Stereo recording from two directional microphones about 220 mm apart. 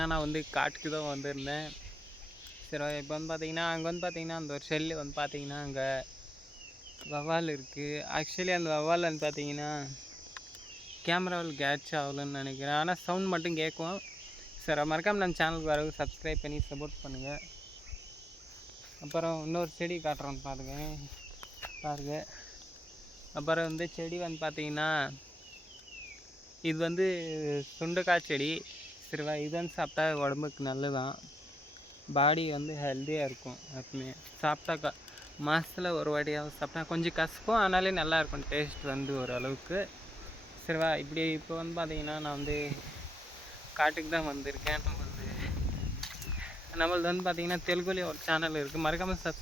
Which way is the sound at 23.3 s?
5° left (ahead or behind).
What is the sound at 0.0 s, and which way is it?
Cricket, centre (ahead or behind).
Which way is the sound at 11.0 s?
Centre (ahead or behind).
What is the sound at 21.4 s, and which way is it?
Cricket, 5° left (ahead or behind).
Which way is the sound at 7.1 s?
Centre (ahead or behind).